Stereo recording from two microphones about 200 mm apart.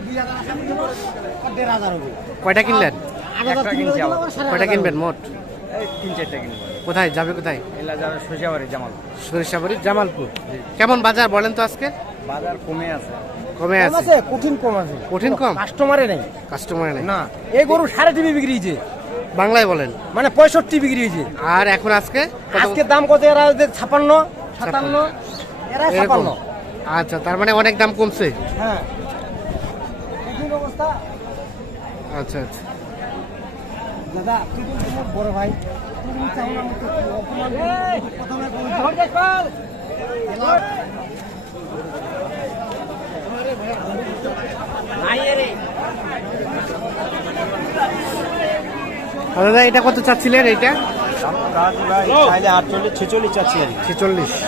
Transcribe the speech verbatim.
কয়টা কিনলেন? কয়টা কিনবেন মোট? তিন চারটা কিনবেন। কোথায় যাবে? কোথায়? সরিষাবাড়ি জামালপুর। সরিষাবাড়ি জামালপুর। কেমন বাজার বলেন তো আজকে? বাজার কমে আছে। কমে আছে? কঠিন কম আছে। কঠিন কম? কাস্টমারে নেই। কাস্টমারে নেই না। এই গরু সাড়ে টিভি বিক্রি হয়েছে। বাংলায় বলেন? মানে পঁয়ষট্টি বিক্রি হয়েছে। আর এখন আজকে আজকে দাম কত? এরা ছাপান্ন সাতান্ন এরা ছাপান্ন। আচ্ছা, তার মানে অনেক দাম কমছে। হ্যাঁ, অবস্থা। আচ্ছা আচ্ছা দাদা, তুই কিন্তু বড় ভাই, তুমি চাও না মত অপমান প্রথমে কই ধর পাল নাই রে দাদা। এটা কত চাচ্ছিলেন? এইটা চাইলে আটচল্লিশ ছেচল্লিশ চাচ্ছিলেন। ছেচল্লিশ।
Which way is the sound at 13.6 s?
Centre (ahead or behind).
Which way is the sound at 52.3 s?
20° right (ahead or behind).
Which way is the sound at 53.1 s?
35° right (ahead or behind).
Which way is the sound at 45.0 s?
40° left (ahead or behind).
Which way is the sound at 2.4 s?
Centre (ahead or behind).